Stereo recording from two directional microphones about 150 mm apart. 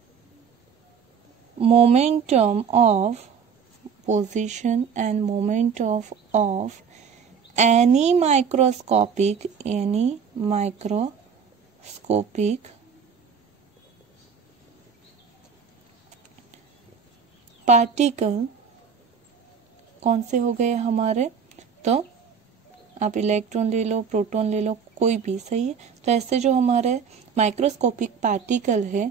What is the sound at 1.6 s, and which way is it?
Speech, 40° right (ahead or behind).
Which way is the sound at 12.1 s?
50° right (ahead or behind).